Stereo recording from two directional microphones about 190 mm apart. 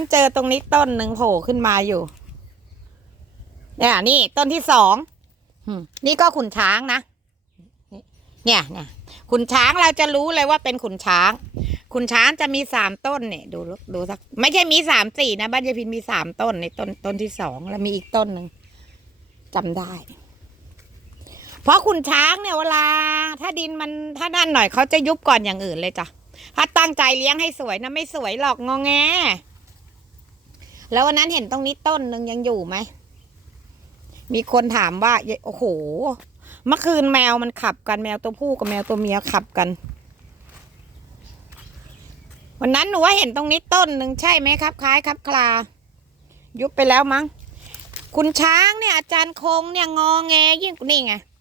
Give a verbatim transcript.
เจอตรงนี้ต้นหนึ่งโผล่ขึ้นมาอยู่เนี่ยนี่ต้นที่สองนี่ก็ขุนช้างนะเนี่ยเนี่ยขุนช้างเราจะรู้เลยว่าเป็นขุนช้างขุนช้างจะมีสามต้นเนี่ยดูดูสักไม่ใช่มีสามสี่นะบ้านยายพินมีสามต้นในต้นต้นที่สองแล้วมีอีกต้นหนึ่งจำได้เพราะขุนช้างเนี่ยเวลาถ้าดินมันถ้านั่นหน่อยเขาจะยุบก่อนอย่างอื่นเลยจ้ะถ้าตั้งใจเลี้ยงให้สวยนะไม่สวยหรอกงอแงแล้ววันนั้นเห็นตรงนี้ต้นหนึ่งยังอยู่ไหมมีคนถามว่าโอ้โหเมื่อคืนแมวมันขับกันแมวตัวผู้กับแมวตัวเมียขับกันวันนั้นหนูว่าเห็นตรงนี้ต้นหนึ่งใช่ไหมครับคล้ายครับคลายุบไปแล้วมั้งคุณช้างเนี่ยอาจารย์คงเนี่ยงอแงยิ่งนี่ไง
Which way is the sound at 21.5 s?
15° right (ahead or behind).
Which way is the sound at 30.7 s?
15° right (ahead or behind).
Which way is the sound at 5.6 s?
25° right (ahead or behind).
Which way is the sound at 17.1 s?
5° right (ahead or behind).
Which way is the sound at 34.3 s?
20° right (ahead or behind).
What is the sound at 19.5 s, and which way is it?
A woman's voice, 25° right (ahead or behind).